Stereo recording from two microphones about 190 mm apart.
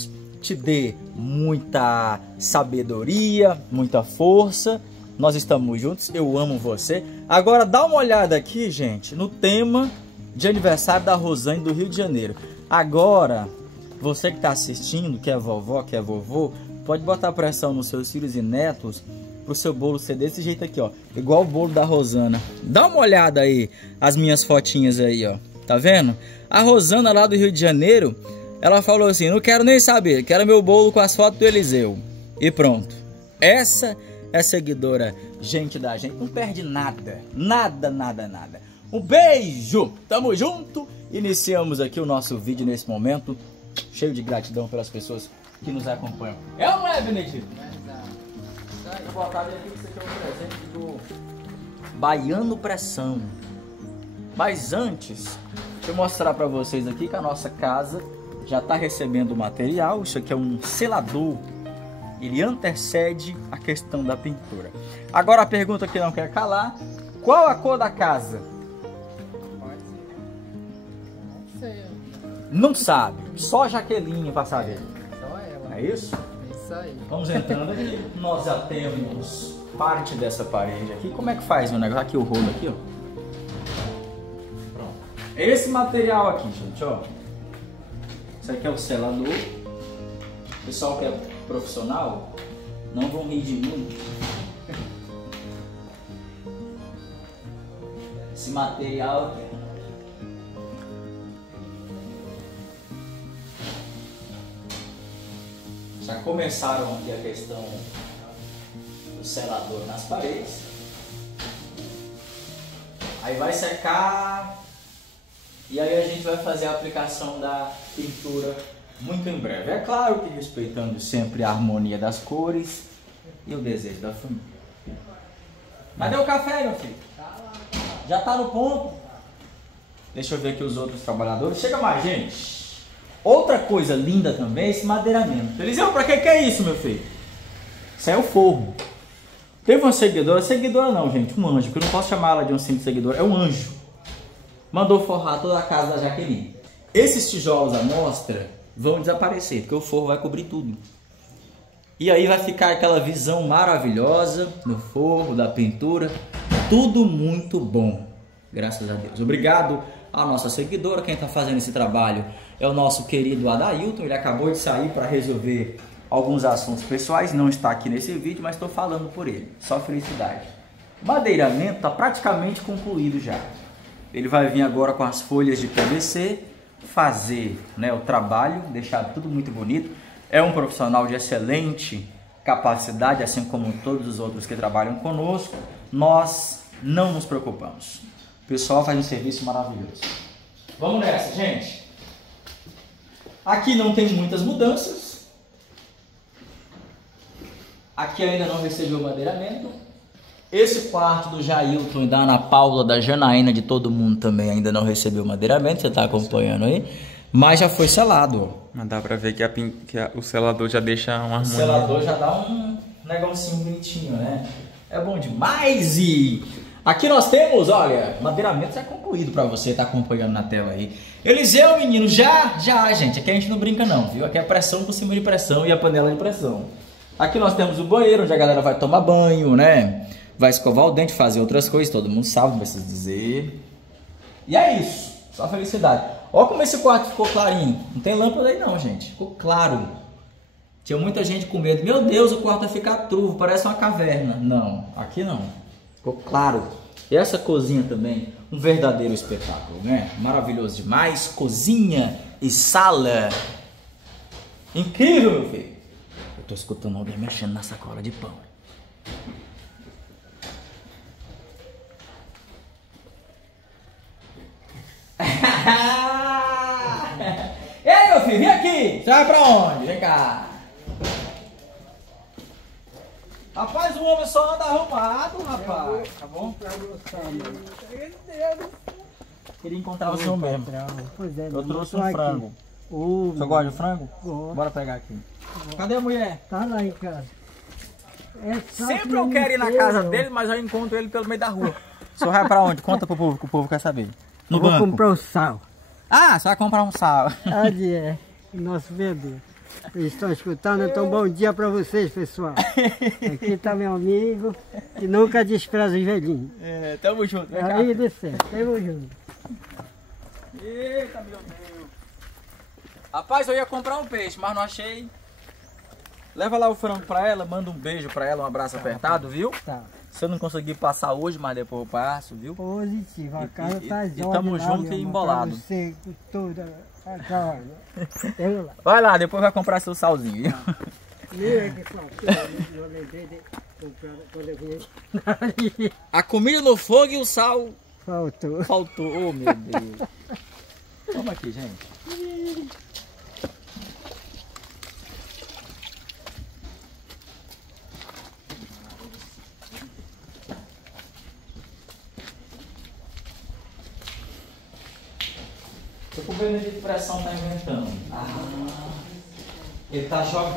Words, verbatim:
te dê muita sabedoria, muita força. Nós estamos juntos, eu amo você. Agora dá uma olhada aqui, gente, no tema de aniversário da Rosane do Rio de Janeiro. Agora, você que está assistindo, que é vovó, que é vovô, pode botar pressão nos seus filhos e netos para o seu bolo ser desse jeito aqui, ó. Igual o bolo da Rosana. Dá uma olhada aí, as minhas fotinhas aí, ó. Tá vendo? A Rosana lá do Rio de Janeiro, ela falou assim, não quero nem saber, quero meu bolo com as fotos do Eliseu. E pronto. Essa é seguidora, gente da gente, não perde nada, nada, nada, nada. Um beijo, tamo junto. Iniciamos aqui o nosso vídeo nesse momento, cheio de gratidão pelas pessoas que nos acompanham. É ou não é, Benedito? Vou botar aqui que isso aqui é um presente do Baiano Pressão. Mas antes, deixa eu mostrar pra vocês aqui que a nossa casa já tá recebendo o material. Isso aqui é um selador. Ele antecede a questão da pintura. Agora a pergunta que não quer calar. Qual a cor da casa? Não sei. Não sabe. Só Jaqueline para saber. Só ela. É isso? É isso aí. Vamos entrando aqui. Nós já temos parte dessa parede aqui. Como é que faz o negócio? Aqui o rolo aqui, ó. Pronto. Esse material aqui, gente, ó. Isso aqui é o selador. O pessoal que é profissional, não vão rir de mim. Esse material aqui. Já começaram aqui a questão do selador nas paredes. Aí vai secar. E aí a gente vai fazer a aplicação da pintura muito em breve. É claro que respeitando sempre a harmonia das cores e o desejo da família. Cadê o café, meu filho? Já tá no ponto? Deixa eu ver aqui os outros trabalhadores. Chega mais, gente. Outra coisa linda também é esse madeiramento. Eliseu, pra que que é isso, meu filho? Isso é o forro. Teve uma seguidora, seguidora não, gente, um anjo, que eu não posso chamar ela de um simples seguidor, é um anjo. Mandou forrar toda a casa da Jaqueline. Esses tijolos à mostra vão desaparecer, porque o forro vai cobrir tudo. E aí vai ficar aquela visão maravilhosa no forro, da pintura. Tudo muito bom, graças a Deus. Obrigado à nossa seguidora. Quem está fazendo esse trabalho é o nosso querido Adailton. Ele acabou de sair para resolver alguns assuntos pessoais. Não está aqui nesse vídeo, mas estou falando por ele. Só felicidade. O madeiramento está praticamente concluído já. Ele vai vir agora com as folhas de P V C, fazer, né, o trabalho, deixar tudo muito bonito. É um profissional de excelente capacidade, assim como todos os outros que trabalham conosco. Nós não nos preocupamos. O pessoal faz um serviço maravilhoso. Vamos nessa, gente. Aqui não tem muitas mudanças. Aqui ainda não recebeu o madeiramento. Esse quarto do Jailton e da Ana Paula, da Janaína, de todo mundo também ainda não recebeu o madeiramento. Você está acompanhando aí. Mas já foi selado. Mas dá pra ver que, a, que a, o selador já deixa uma harmonia. O selador já dá um negocinho bonitinho, né? É bom demais. E aqui nós temos, olha, madeiramento já concluído pra você estar tá acompanhando na tela aí. Eliseu, menino, já, já, gente. Aqui a gente não brinca não, viu? Aqui é pressão por cima de pressão e a panela de pressão. Aqui nós temos o banheiro, onde a galera vai tomar banho, né? Vai escovar o dente, fazer outras coisas, todo mundo sabe, não precisa dizer. E é isso, só felicidade. Olha como esse quarto ficou clarinho. Não tem lâmpada aí não, gente. Ficou claro. Tinha muita gente com medo. Meu Deus, o quarto vai ficar turvo, parece uma caverna. Não, aqui não. Ficou claro. E essa cozinha também, um verdadeiro espetáculo, né? Maravilhoso demais. Cozinha e sala. Incrível, meu filho. Eu tô escutando alguém mexendo na sacola de pão. Ei, meu filho, vem aqui. Você vai pra onde? Vem cá. Rapaz, o homem só anda arrumado, rapaz. Tá bom? Queria encontrar o senhor mesmo. Eu trouxe um frango. O senhor gosta de frango? Bora pegar aqui. Cadê a mulher? Tá lá em casa. Sempre eu quero ir na casa dele, mas eu encontro ele pelo meio da rua. O senhor vai pra onde? Conta pro povo, que o povo quer saber. No banco. Vou comprar o sal. Ah, você vai comprar um sal. Ali é, nosso bebê. Eles estão escutando, então bom dia para vocês, pessoal. Aqui está meu amigo, que nunca despreza os velhinhos. É, tamo junto. Vem cá. Aí do céu, tamo junto. Eita, meu Deus. Rapaz, eu ia comprar um peixe, mas não achei. Leva lá o frango para ela, manda um beijo para ela, um abraço tá, apertado, viu? Tá. Se eu não conseguir passar hoje, mas depois eu passo, viu? Positivo, a casa e, tá e, e tamo junto e embolado. Seco, toda a casa. Vai lá, depois vai comprar seu salzinho. Ah. A comida no fogo e o sal faltou. Faltou, oh meu Deus. Vamos aqui, gente. O governo de pressão está inventando. Ah, ele está jogando.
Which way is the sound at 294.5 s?
40° left (ahead or behind).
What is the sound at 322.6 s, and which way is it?
Speech, 20° left (ahead or behind).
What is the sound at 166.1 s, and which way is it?
Speech, 15° right (ahead or behind).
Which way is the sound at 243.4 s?
55° right (ahead or behind).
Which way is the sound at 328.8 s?
15° right (ahead or behind).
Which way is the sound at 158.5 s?
65° right (ahead or behind).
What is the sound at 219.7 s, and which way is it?
Speech, 55° right (ahead or behind).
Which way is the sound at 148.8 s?
60° right (ahead or behind).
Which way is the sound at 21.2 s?
30° left (ahead or behind).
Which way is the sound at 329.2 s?
5° left (ahead or behind).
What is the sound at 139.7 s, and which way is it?
Speech, 5° left (ahead or behind).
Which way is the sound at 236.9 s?
35° right (ahead or behind).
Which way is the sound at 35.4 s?
30° left (ahead or behind).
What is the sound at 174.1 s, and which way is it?
A man's voice, 5° left (ahead or behind).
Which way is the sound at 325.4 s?
20° left (ahead or behind).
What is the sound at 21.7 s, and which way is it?
Speech, 55° left (ahead or behind).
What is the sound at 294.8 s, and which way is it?
Speech, 10° left (ahead or behind).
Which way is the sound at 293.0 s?
20° left (ahead or behind).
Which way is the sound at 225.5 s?
55° right (ahead or behind).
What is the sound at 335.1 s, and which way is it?
Speech, 5° left (ahead or behind).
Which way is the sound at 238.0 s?
45° right (ahead or behind).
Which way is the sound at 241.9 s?
35° right (ahead or behind).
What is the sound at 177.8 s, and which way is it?
A man's voice, 5° left (ahead or behind).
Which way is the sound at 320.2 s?
5° right (ahead or behind).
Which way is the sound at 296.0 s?
40° left (ahead or behind).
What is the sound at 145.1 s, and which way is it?
A man's voice, 30° right (ahead or behind).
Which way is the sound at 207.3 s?
55° left (ahead or behind).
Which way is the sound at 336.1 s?
55° left (ahead or behind).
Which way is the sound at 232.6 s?
15° right (ahead or behind).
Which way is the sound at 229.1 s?
55° right (ahead or behind).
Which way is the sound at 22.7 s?
75° left (ahead or behind).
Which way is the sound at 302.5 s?
25° left (ahead or behind).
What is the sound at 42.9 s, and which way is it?
Speech, 15° left (ahead or behind).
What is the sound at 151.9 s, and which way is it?
A man's voice, 40° right (ahead or behind).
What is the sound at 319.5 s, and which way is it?
Speech, 15° left (ahead or behind).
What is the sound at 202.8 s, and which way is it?
A man's voice, 20° left (ahead or behind).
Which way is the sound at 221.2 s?
35° right (ahead or behind).